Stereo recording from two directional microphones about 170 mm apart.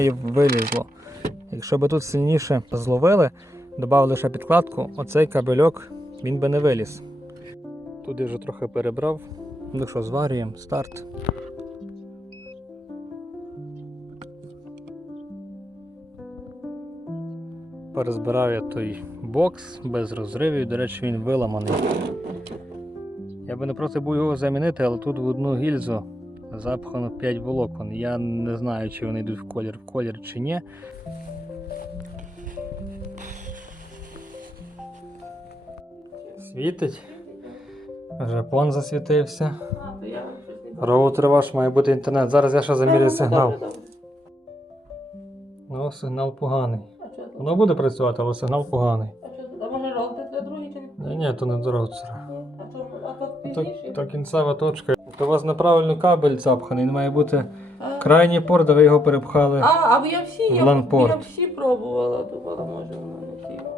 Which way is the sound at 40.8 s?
15° right (ahead or behind).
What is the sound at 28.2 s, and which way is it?
Speech, 20° right (ahead or behind).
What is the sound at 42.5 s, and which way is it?
Speech, 10° right (ahead or behind).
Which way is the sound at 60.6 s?
5° left (ahead or behind).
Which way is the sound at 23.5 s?
5° left (ahead or behind).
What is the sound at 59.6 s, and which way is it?
A woman's voice, 20° left (ahead or behind).